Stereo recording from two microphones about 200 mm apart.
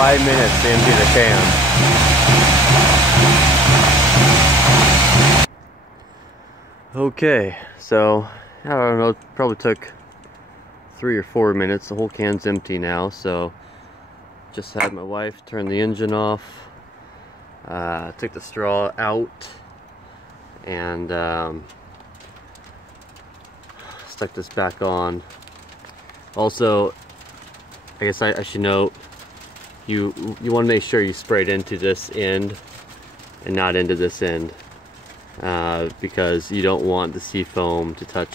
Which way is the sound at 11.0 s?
15° left (ahead or behind).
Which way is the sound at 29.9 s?
25° left (ahead or behind).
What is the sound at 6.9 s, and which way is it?
Speech, 5° right (ahead or behind).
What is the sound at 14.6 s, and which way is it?
Speech, 20° left (ahead or behind).